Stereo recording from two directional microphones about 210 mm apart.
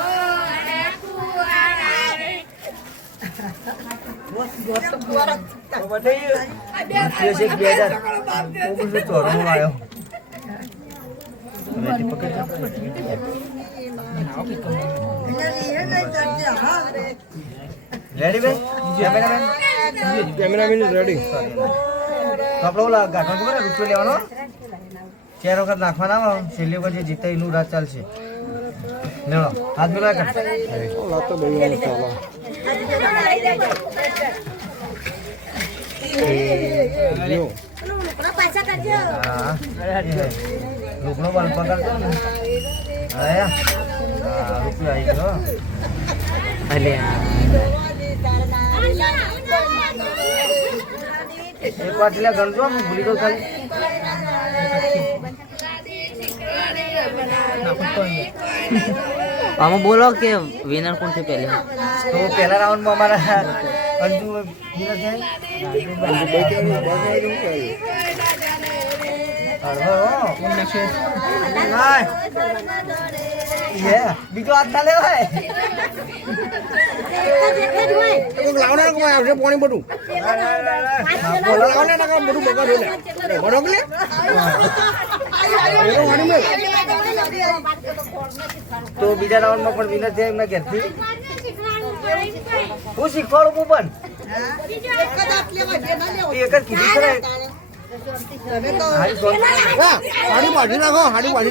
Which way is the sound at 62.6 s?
Centre (ahead or behind).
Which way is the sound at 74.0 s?
15° left (ahead or behind).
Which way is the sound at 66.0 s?
40° right (ahead or behind).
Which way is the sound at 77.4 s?
55° right (ahead or behind).